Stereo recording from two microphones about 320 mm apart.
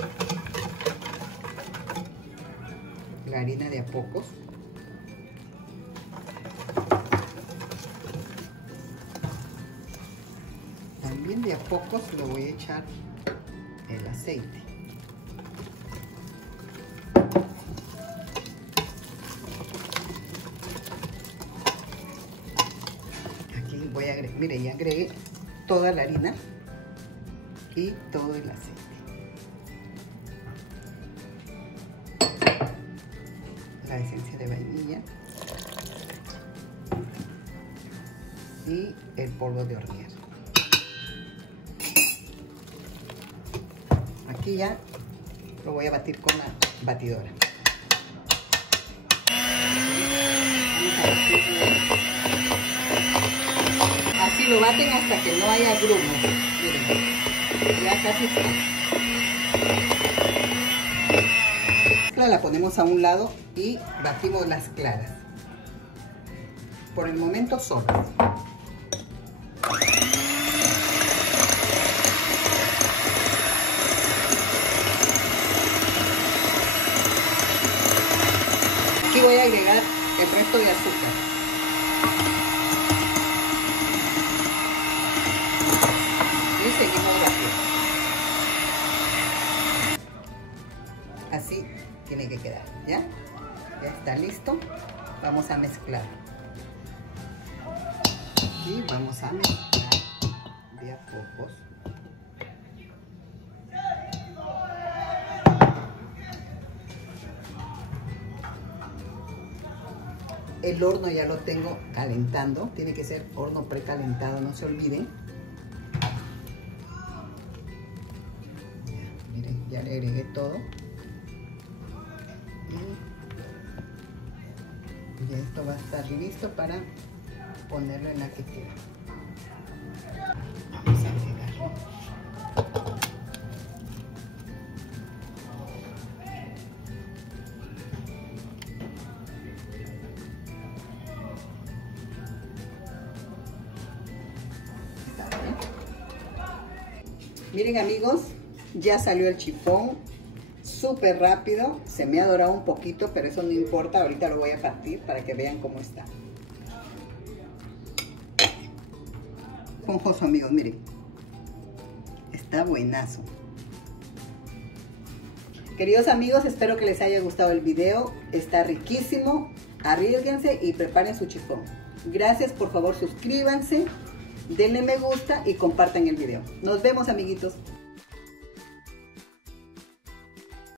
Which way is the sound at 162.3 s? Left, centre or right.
Left.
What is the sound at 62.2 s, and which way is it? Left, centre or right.
Speech, right.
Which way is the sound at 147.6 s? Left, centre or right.
Centre.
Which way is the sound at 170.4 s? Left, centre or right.
Centre.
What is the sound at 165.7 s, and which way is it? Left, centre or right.
A woman's voice, centre.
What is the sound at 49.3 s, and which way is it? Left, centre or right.
Vacuum cleaner, centre.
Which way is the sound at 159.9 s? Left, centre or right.
Left.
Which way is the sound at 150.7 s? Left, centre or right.
Left.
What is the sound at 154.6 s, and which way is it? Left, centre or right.
Speech, centre.